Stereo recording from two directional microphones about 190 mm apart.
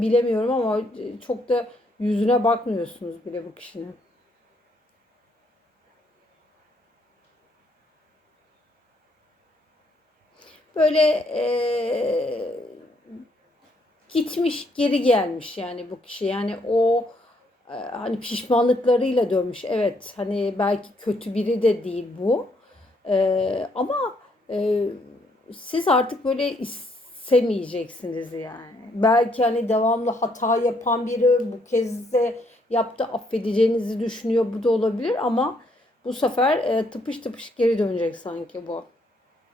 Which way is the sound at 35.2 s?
25° left (ahead or behind).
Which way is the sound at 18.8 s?
25° left (ahead or behind).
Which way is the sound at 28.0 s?
25° left (ahead or behind).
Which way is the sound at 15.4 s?
30° left (ahead or behind).